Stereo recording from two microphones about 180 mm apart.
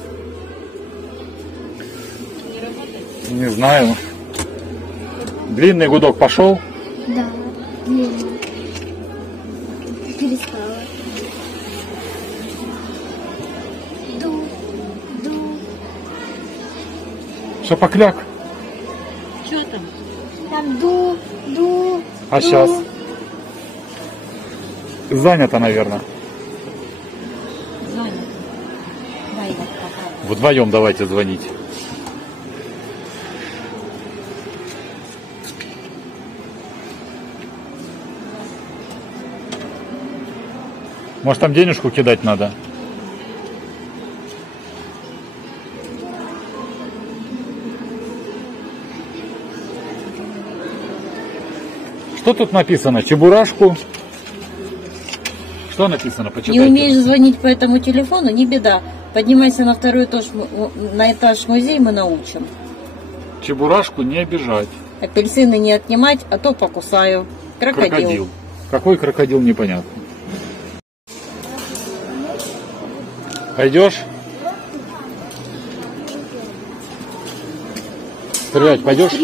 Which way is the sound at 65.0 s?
70° left (ahead or behind).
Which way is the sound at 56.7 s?
65° left (ahead or behind).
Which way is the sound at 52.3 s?
10° left (ahead or behind).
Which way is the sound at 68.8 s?
15° left (ahead or behind).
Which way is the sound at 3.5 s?
15° right (ahead or behind).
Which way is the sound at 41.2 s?
Centre (ahead or behind).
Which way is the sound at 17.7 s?
Centre (ahead or behind).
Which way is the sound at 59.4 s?
75° left (ahead or behind).